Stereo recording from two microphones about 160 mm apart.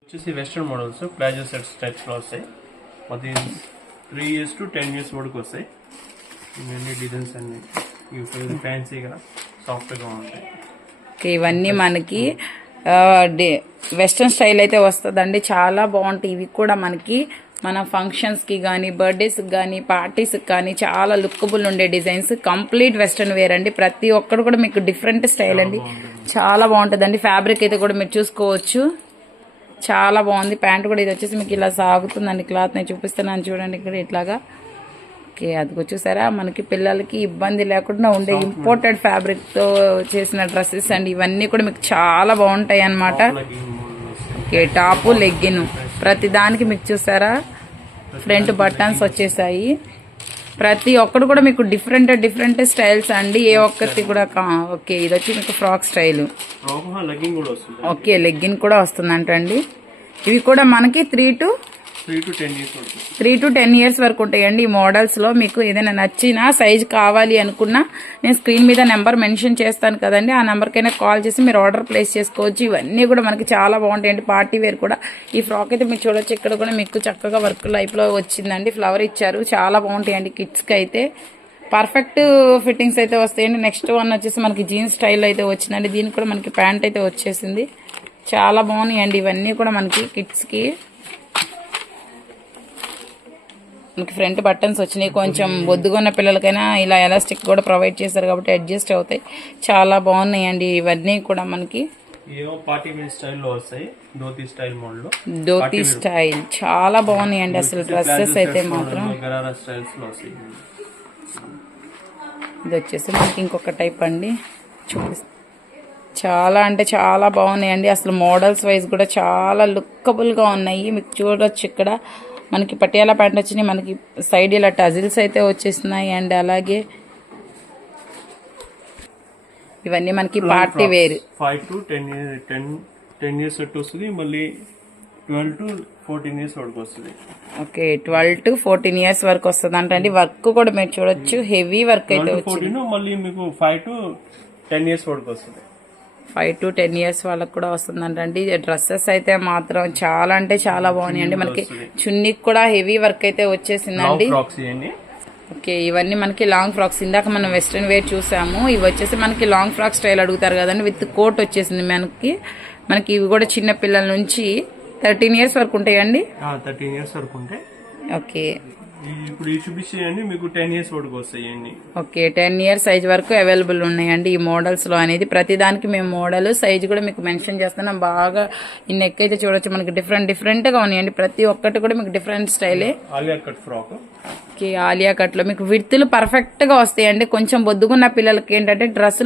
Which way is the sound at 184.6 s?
Centre (ahead or behind).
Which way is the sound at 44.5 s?
10° right (ahead or behind).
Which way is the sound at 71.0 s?
Centre (ahead or behind).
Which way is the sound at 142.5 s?
30° right (ahead or behind).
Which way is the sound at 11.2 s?
5° right (ahead or behind).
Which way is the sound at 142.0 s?
10° right (ahead or behind).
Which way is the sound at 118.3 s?
Centre (ahead or behind).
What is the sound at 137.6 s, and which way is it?
A woman's voice, 10° right (ahead or behind).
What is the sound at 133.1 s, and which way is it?
Speech, 30° right (ahead or behind).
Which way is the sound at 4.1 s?
15° right (ahead or behind).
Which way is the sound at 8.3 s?
20° right (ahead or behind).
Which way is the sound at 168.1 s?
5° right (ahead or behind).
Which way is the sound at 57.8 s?
10° right (ahead or behind).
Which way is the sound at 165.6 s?
10° right (ahead or behind).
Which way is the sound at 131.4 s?
15° right (ahead or behind).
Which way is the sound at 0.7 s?
Centre (ahead or behind).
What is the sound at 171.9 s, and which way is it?
A woman's voice, 10° right (ahead or behind).